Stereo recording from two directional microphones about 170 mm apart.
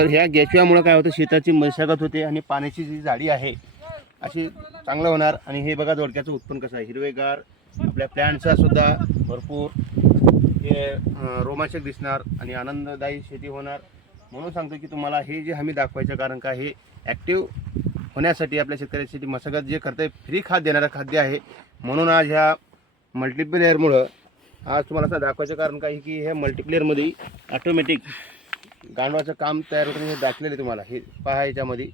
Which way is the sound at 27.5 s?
65° right (ahead or behind).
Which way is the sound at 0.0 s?
70° right (ahead or behind).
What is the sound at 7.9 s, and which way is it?
Speech, 60° right (ahead or behind).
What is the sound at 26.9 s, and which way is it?
Speech, 35° right (ahead or behind).